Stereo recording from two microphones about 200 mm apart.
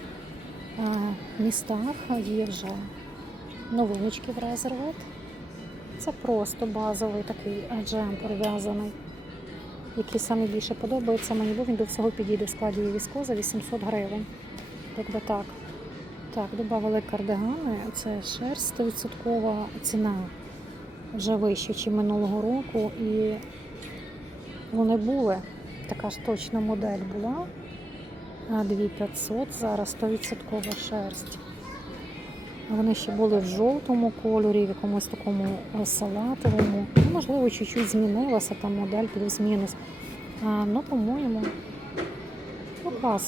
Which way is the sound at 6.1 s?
10° right (ahead or behind).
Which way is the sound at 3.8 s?
25° right (ahead or behind).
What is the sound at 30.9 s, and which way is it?
Speech, 10° right (ahead or behind).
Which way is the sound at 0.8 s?
30° right (ahead or behind).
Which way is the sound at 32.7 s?
15° right (ahead or behind).